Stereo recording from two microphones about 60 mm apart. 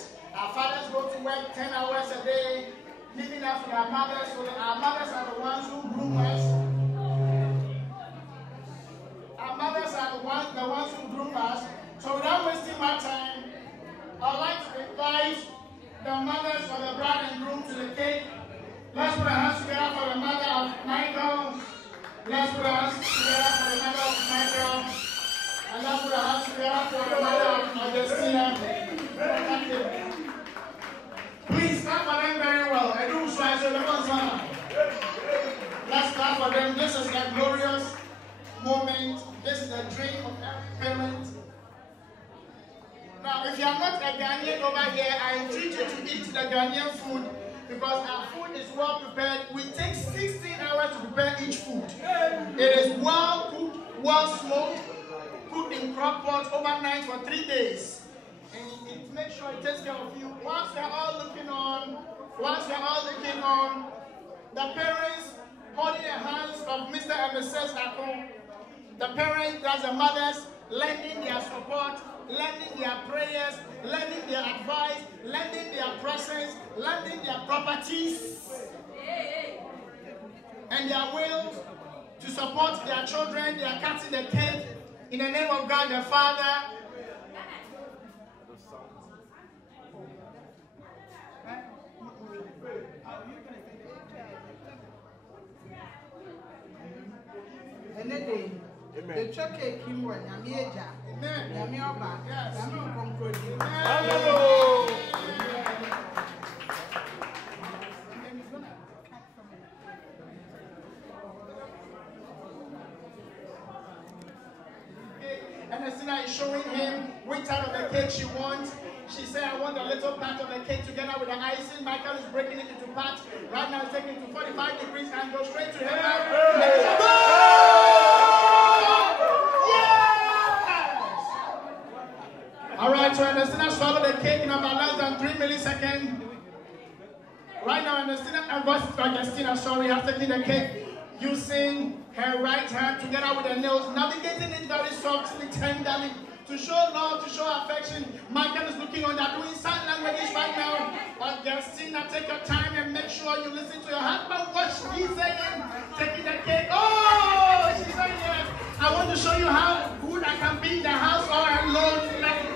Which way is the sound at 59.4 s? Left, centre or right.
Centre.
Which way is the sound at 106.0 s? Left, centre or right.
Centre.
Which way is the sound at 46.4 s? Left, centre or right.
Centre.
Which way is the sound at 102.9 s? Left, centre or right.
Right.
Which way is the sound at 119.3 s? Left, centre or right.
Centre.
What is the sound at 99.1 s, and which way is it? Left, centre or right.
A woman's voice, right.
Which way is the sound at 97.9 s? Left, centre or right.
Right.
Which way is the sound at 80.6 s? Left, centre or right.
Right.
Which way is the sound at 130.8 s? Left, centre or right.
Centre.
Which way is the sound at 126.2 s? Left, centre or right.
Right.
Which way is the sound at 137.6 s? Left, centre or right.
Centre.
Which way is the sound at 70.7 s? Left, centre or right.
Centre.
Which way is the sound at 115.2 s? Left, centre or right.
Centre.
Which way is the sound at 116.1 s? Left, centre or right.
Centre.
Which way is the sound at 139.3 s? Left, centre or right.
Centre.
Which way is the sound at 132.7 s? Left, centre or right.
Centre.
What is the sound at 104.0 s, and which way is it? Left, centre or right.
A woman's voice, right.